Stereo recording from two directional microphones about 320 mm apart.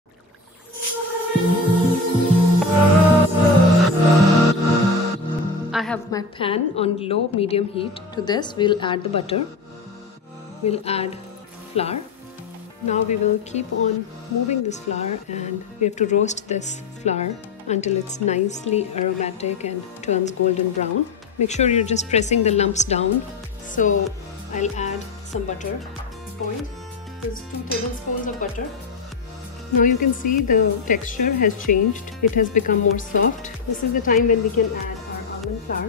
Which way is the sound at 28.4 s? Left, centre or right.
Left.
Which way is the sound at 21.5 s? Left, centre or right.
Left.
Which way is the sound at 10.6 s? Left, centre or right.
Centre.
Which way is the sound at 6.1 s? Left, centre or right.
Centre.